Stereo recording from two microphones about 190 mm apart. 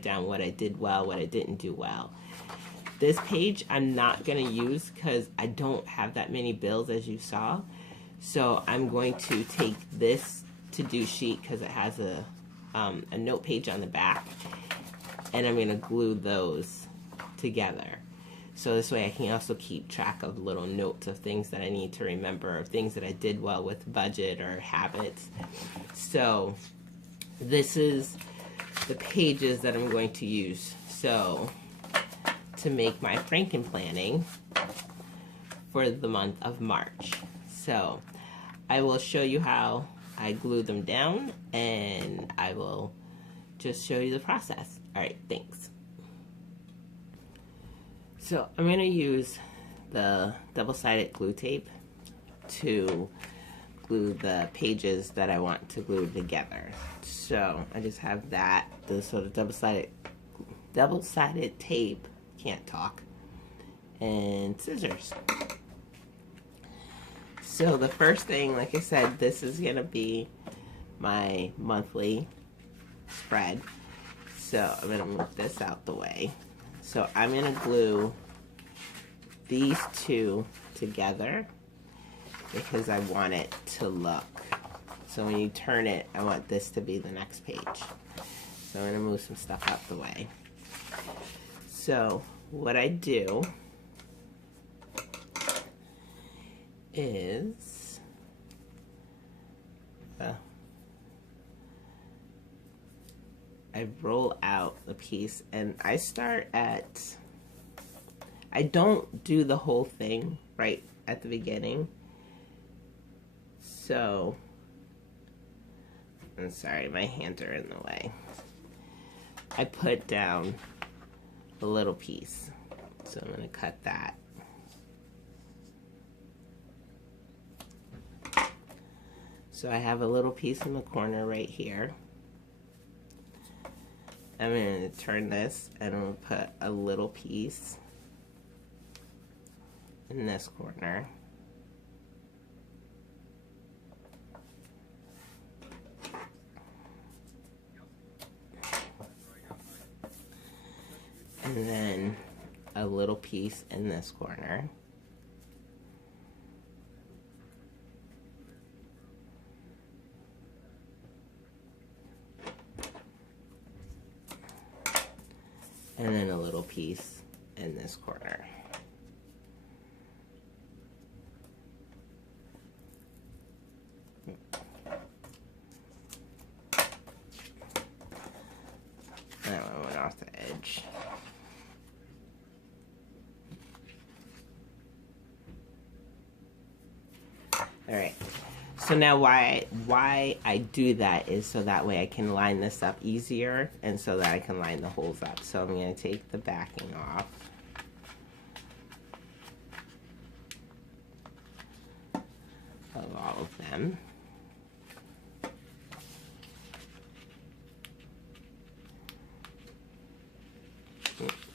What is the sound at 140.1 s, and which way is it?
Speech, 50° left (ahead or behind).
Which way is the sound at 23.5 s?
40° left (ahead or behind).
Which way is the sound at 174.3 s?
55° left (ahead or behind).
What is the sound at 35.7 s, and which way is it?
Speech, 35° left (ahead or behind).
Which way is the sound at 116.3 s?
55° left (ahead or behind).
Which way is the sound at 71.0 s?
40° left (ahead or behind).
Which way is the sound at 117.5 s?
55° left (ahead or behind).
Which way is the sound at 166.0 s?
45° left (ahead or behind).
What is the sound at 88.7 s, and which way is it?
Speech, 50° left (ahead or behind).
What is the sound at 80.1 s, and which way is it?
Speech, 45° left (ahead or behind).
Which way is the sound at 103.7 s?
45° left (ahead or behind).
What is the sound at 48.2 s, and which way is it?
Speech, 40° left (ahead or behind).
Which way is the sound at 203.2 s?
50° left (ahead or behind).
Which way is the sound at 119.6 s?
40° left (ahead or behind).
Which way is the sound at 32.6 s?
45° left (ahead or behind).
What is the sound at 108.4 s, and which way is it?
Speech, 50° left (ahead or behind).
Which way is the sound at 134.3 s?
50° left (ahead or behind).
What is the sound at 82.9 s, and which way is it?
Speech, 45° left (ahead or behind).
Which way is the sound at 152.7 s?
45° left (ahead or behind).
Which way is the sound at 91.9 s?
50° left (ahead or behind).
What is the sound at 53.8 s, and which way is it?
Speech, 45° left (ahead or behind).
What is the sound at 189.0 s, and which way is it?
Speech, 50° left (ahead or behind).